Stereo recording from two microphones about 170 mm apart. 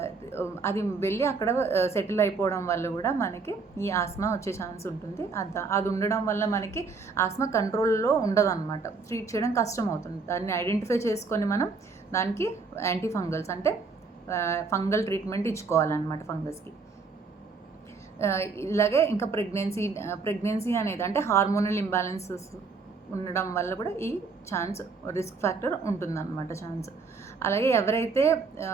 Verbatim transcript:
అది వెళ్ళి అక్కడ సెటిల్ అయిపోవడం వల్ల కూడా మనకి ఈ ఆస్మా వచ్చే ఛాన్స్ ఉంటుంది. అది అది ఉండడం వల్ల మనకి ఆస్మా కంట్రోల్లో ఉండదన్నమాట. ట్రీట్ చేయడం కష్టం అవుతుంది. దాన్ని ఐడెంటిఫై చేసుకొని మనం దానికి యాంటీ ఫంగల్స్ అంటే ఫంగల్ ట్రీట్మెంట్ ఇచ్చుకోవాలన్నమాట ఫంగస్కి. ఇలాగే ఇంకా ప్రెగ్నెన్సీ ప్రెగ్నెన్సీ అనేది అంటే హార్మోనల్ ఇంబ్యాలెన్సెస్ ఉండడం వల్ల కూడా ఈ ఛాన్స్ రిస్క్ ఫ్యాక్టర్ ఉంటుందన్నమాట ఛాన్స్. అలాగే ఎవరైతే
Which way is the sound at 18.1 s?
15° left (ahead or behind).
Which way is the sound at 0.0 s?
15° left (ahead or behind).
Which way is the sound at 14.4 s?
15° left (ahead or behind).